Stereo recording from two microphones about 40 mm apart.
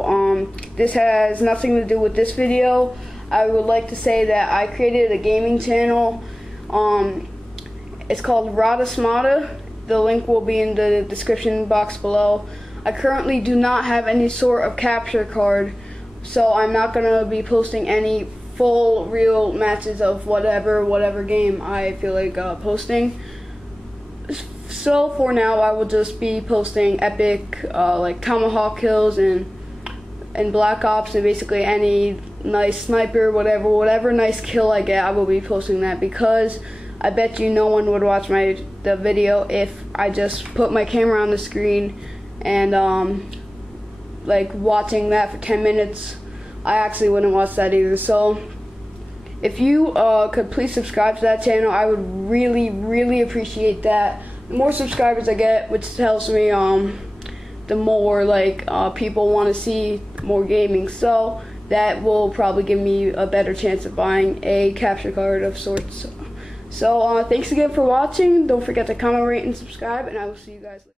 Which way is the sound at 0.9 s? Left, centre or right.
Centre.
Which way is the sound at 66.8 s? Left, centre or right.
Centre.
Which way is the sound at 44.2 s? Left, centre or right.
Centre.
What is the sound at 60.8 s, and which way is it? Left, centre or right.
Speech, centre.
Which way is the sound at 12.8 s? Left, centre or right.
Centre.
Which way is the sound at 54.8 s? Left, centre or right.
Right.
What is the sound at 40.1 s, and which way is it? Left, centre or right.
Speech, right.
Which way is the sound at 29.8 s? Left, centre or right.
Right.